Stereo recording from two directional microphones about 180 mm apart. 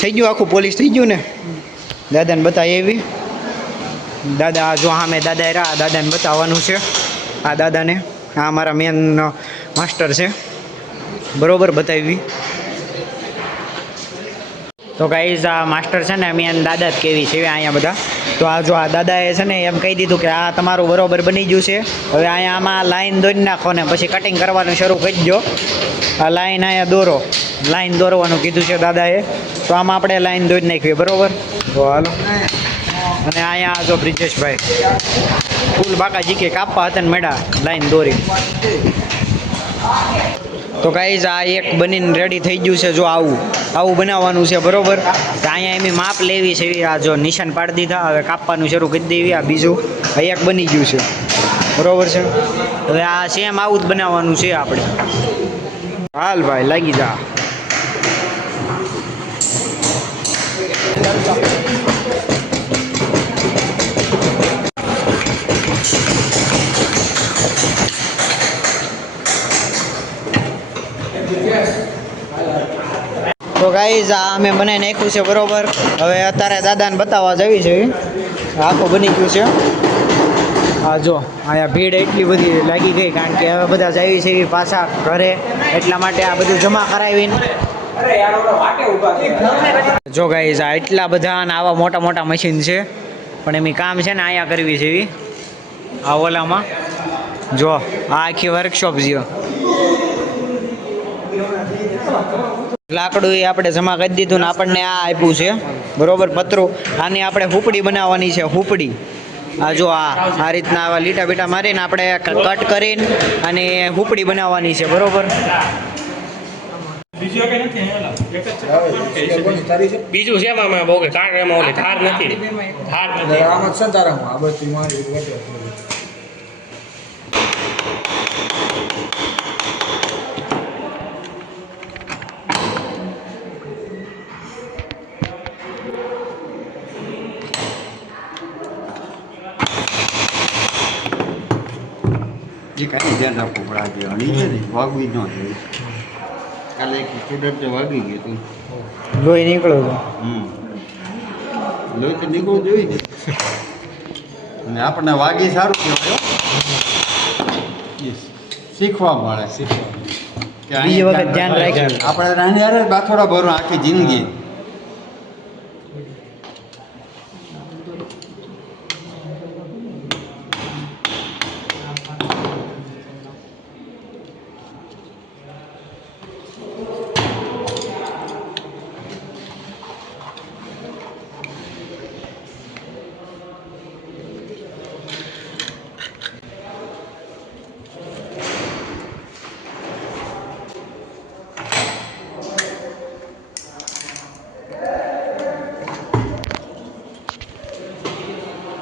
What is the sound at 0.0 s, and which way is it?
A man's voice, 5° left (ahead or behind).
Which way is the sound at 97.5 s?
20° left (ahead or behind).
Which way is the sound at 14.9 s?
Centre (ahead or behind).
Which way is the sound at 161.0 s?
10° left (ahead or behind).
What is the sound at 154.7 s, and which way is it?
A man's voice, 25° left (ahead or behind).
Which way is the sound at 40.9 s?
5° left (ahead or behind).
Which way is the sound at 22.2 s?
10° left (ahead or behind).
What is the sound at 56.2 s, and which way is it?
Speech, 5° left (ahead or behind).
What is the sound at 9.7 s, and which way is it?
A man's voice, centre (ahead or behind).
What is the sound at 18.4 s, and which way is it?
Music, 15° left (ahead or behind).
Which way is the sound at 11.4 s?
5° left (ahead or behind).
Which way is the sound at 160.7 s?
20° left (ahead or behind).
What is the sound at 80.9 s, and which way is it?
Speech, 25° left (ahead or behind).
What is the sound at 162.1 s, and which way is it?
A man's voice, 30° left (ahead or behind).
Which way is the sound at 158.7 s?
25° left (ahead or behind).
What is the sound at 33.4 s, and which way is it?
Speech, centre (ahead or behind).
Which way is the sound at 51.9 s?
Centre (ahead or behind).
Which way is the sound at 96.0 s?
Centre (ahead or behind).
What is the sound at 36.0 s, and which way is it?
Speech, 5° left (ahead or behind).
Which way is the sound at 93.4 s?
10° right (ahead or behind).